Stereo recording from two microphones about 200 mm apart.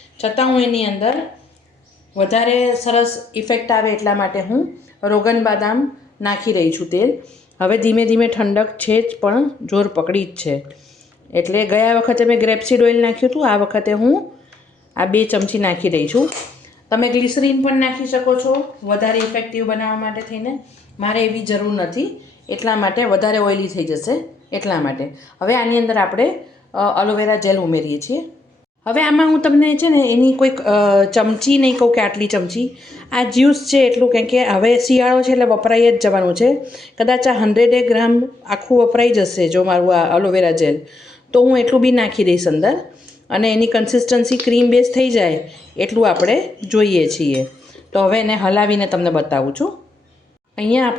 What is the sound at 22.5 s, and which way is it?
A woman's voice, 20° left (ahead or behind).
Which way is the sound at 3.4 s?
20° left (ahead or behind).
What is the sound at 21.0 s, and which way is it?
A woman's voice, 30° left (ahead or behind).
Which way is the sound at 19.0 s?
45° left (ahead or behind).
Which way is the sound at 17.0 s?
20° left (ahead or behind).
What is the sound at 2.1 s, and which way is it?
Speech, 30° left (ahead or behind).